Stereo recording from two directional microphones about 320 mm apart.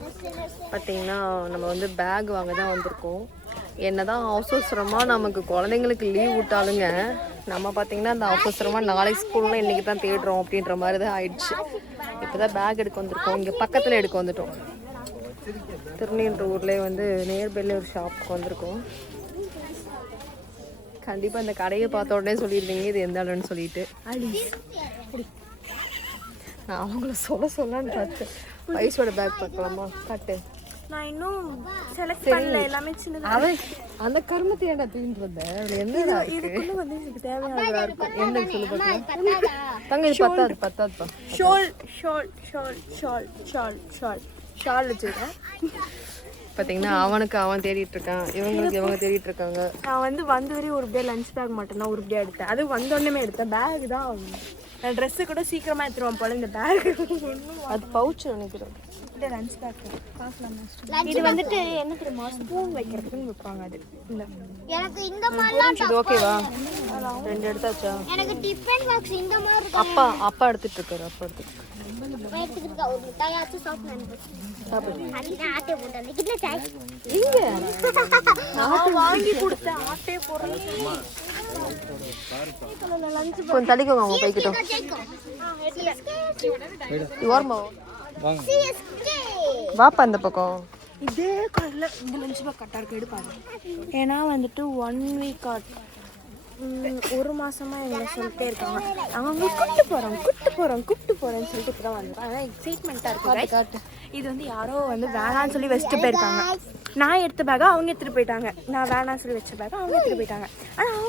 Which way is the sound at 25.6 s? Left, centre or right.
Centre.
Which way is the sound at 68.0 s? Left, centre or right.
Centre.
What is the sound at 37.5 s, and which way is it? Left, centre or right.
Speech, left.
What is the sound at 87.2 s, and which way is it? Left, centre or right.
Speech, centre.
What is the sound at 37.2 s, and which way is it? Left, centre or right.
A woman's voice, centre.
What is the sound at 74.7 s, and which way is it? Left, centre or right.
A woman's voice, centre.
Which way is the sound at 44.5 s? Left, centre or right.
Centre.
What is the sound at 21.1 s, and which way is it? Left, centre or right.
Speech, centre.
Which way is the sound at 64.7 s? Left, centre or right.
Centre.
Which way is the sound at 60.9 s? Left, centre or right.
Centre.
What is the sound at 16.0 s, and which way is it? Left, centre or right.
Speech, centre.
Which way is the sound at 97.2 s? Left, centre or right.
Centre.